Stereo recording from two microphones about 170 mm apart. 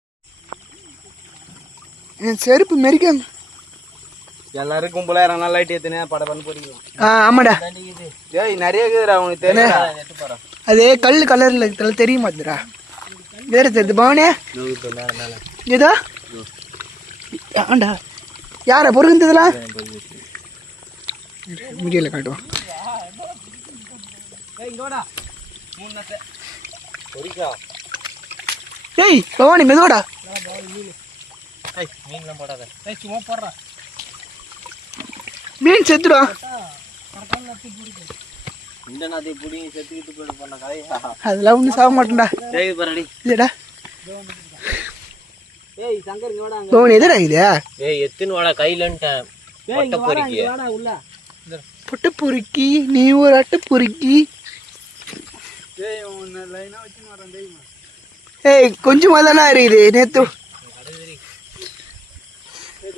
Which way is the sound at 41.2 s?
20° right (ahead or behind).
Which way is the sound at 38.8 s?
25° left (ahead or behind).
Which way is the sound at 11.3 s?
15° right (ahead or behind).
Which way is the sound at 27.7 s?
25° right (ahead or behind).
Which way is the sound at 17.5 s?
40° right (ahead or behind).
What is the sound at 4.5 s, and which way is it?
Speech, 20° right (ahead or behind).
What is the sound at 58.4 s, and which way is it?
Speech, centre (ahead or behind).